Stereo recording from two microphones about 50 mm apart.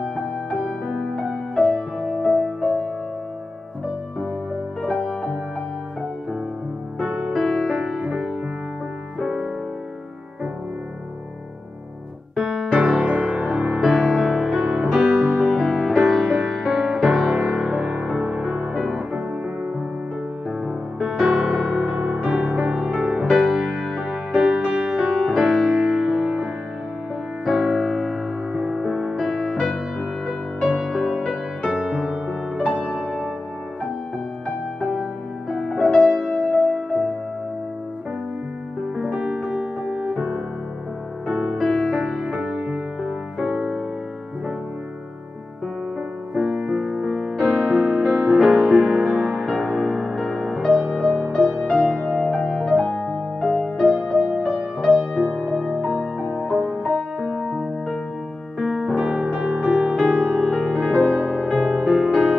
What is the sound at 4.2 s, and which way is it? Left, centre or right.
Music, centre.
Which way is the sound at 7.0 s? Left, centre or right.
Centre.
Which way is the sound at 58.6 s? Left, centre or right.
Centre.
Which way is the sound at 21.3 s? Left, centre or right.
Centre.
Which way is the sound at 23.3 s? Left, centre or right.
Centre.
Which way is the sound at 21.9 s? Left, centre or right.
Centre.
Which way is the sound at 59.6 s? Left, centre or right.
Right.